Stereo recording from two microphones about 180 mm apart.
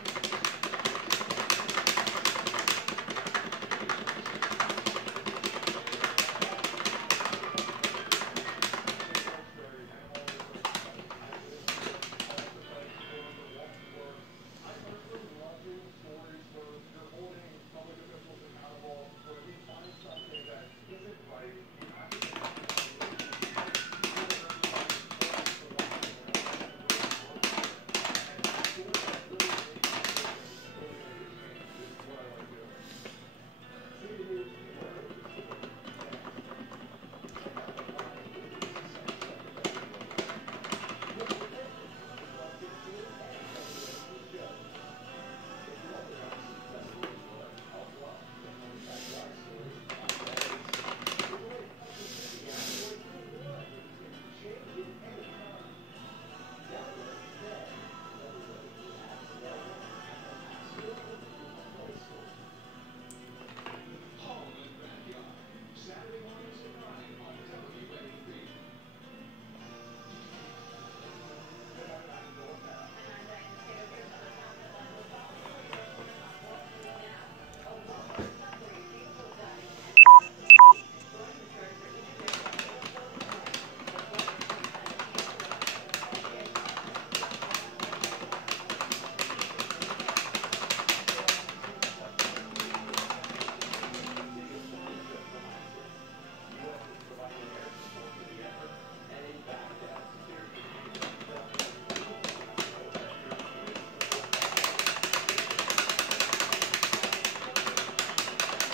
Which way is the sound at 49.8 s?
20° left (ahead or behind).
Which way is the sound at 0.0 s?
25° left (ahead or behind).